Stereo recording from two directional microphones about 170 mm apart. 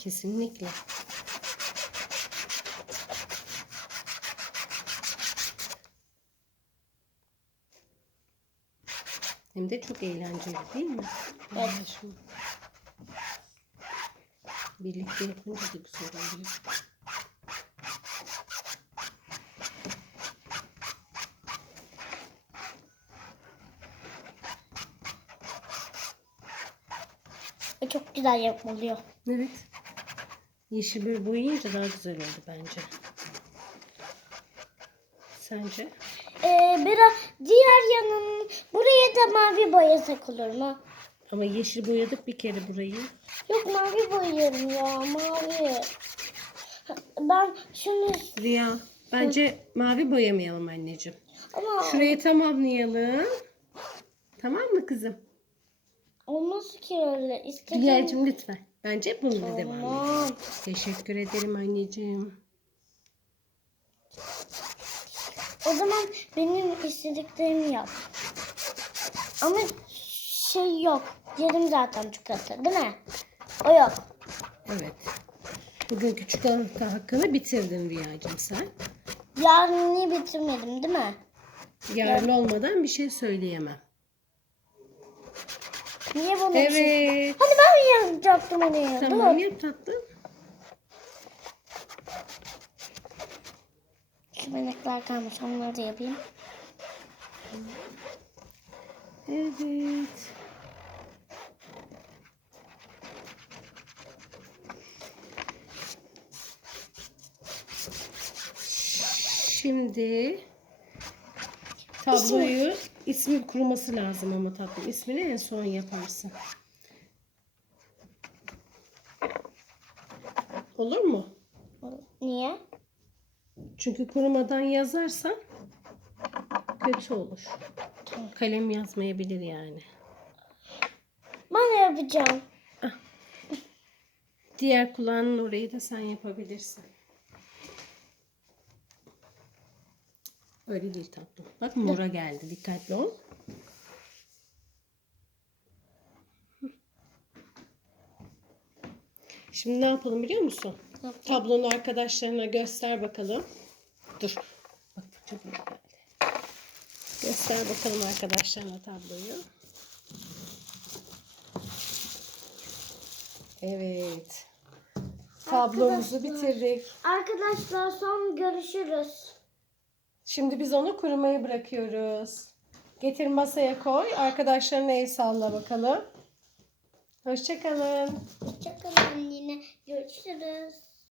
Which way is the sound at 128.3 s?
75° right (ahead or behind).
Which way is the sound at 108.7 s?
50° right (ahead or behind).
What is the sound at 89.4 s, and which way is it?
A woman's voice, 70° right (ahead or behind).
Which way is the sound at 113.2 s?
45° right (ahead or behind).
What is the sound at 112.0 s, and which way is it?
Speech, 45° right (ahead or behind).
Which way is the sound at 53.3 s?
15° left (ahead or behind).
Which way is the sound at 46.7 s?
25° right (ahead or behind).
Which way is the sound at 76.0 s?
55° right (ahead or behind).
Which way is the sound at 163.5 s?
15° right (ahead or behind).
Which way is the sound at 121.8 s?
25° right (ahead or behind).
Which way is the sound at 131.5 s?
25° right (ahead or behind).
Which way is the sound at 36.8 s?
25° right (ahead or behind).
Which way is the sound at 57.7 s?
70° right (ahead or behind).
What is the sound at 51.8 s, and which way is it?
Speech, 75° right (ahead or behind).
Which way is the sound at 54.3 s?
80° right.